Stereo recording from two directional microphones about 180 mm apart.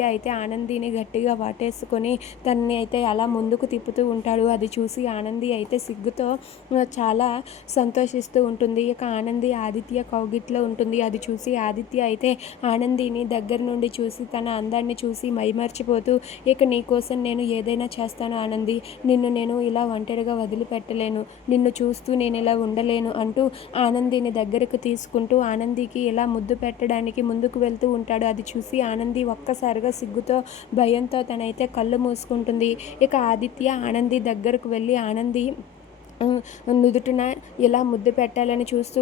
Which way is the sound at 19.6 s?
30° left (ahead or behind).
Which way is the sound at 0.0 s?
40° left (ahead or behind).